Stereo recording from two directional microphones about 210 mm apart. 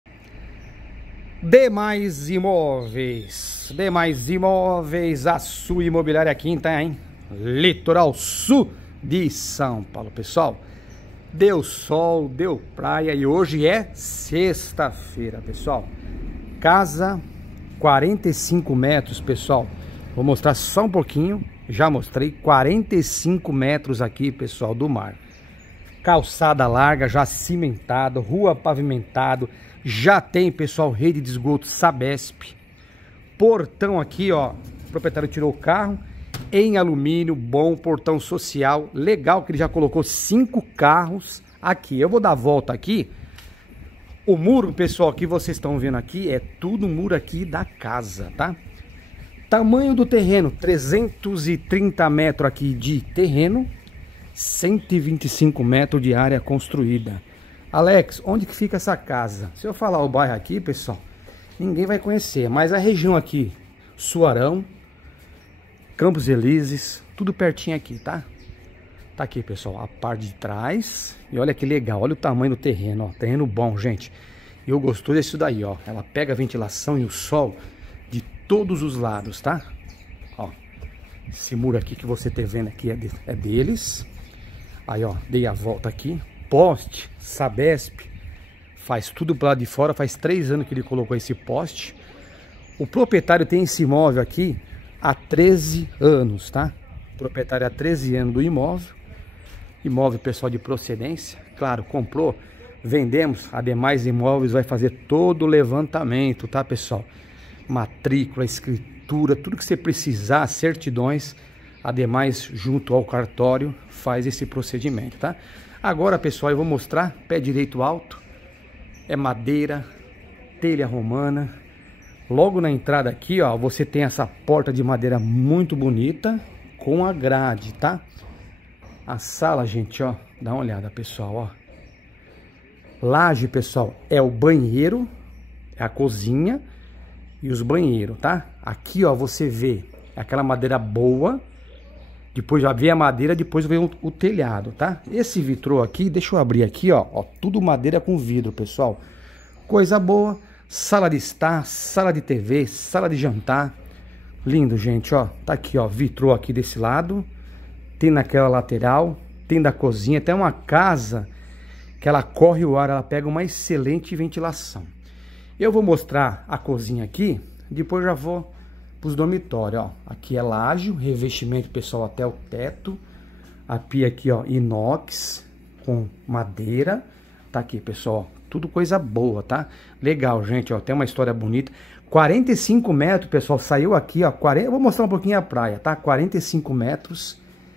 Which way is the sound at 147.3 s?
35° left (ahead or behind).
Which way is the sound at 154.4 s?
10° left (ahead or behind).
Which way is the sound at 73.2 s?
5° left (ahead or behind).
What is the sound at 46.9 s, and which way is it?
Speech, 5° right (ahead or behind).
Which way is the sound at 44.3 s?
5° right (ahead or behind).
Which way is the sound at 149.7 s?
20° right (ahead or behind).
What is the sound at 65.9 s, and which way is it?
Speech, 10° left (ahead or behind).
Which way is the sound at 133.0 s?
10° left (ahead or behind).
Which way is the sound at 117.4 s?
5° left (ahead or behind).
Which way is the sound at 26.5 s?
Centre (ahead or behind).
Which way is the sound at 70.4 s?
Centre (ahead or behind).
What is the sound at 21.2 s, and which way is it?
Speech, 10° right (ahead or behind).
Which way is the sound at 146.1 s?
35° right (ahead or behind).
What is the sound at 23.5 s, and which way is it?
Speech, centre (ahead or behind).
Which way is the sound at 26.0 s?
20° left (ahead or behind).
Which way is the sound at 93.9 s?
20° left (ahead or behind).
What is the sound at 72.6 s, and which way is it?
Speech, 20° left (ahead or behind).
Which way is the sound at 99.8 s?
Centre (ahead or behind).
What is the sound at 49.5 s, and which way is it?
Speech, 20° left (ahead or behind).